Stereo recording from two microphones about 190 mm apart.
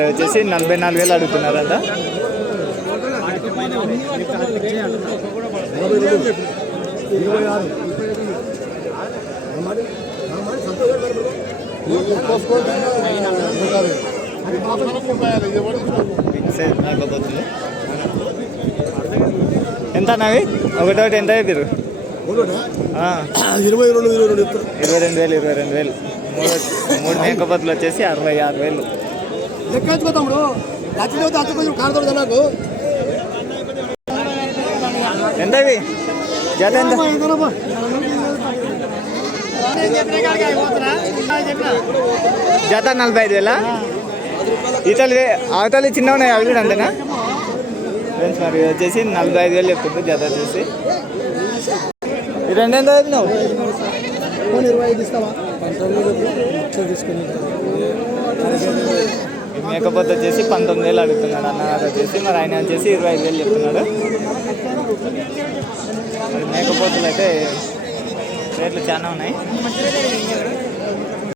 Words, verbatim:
వచ్చేసి నలభై నాలుగు వేలు అడుగుతున్నారంట. ఎంత అన్నవి ఒకటోటి ఎంత చెప్పారు? ఇరవై రెండు ఇరవై రెండు వేలు ఇరవై రెండు వేలు మూడు మూడు మేకపోతులు వచ్చేసి అరవై ఆరు వేలు. ఎంత ఇవి జత ఎంత? జత నలభై ఐదు వేలా? ఇతలు అవతలు చిన్న ఉన్నాయి అవి కూడా అంతేనా ఫ్రెండ్స్? మరి వచ్చేసి నలభై ఐదు వేలు చెప్తుంది జత వచ్చేసి. ఈ రెండు ఎంత చెప్పినావు? మేకపోతే వచ్చేసి పంతొమ్మిది వేలు అడుగుతున్నాడు అన్నగారు వచ్చేసి. మరి ఆయన వచ్చేసి ఇరవై ఐదు వేలు చెప్తున్నాడు. మరి మేకపోతులు అయితే రేట్లు చాలా ఉన్నాయి.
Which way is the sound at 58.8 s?
55° left (ahead or behind).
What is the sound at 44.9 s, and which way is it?
Speech, centre (ahead or behind).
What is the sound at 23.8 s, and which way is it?
A man's voice, 20° left (ahead or behind).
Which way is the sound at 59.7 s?
Centre (ahead or behind).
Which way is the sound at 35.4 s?
15° left (ahead or behind).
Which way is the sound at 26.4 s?
20° left (ahead or behind).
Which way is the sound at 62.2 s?
10° right (ahead or behind).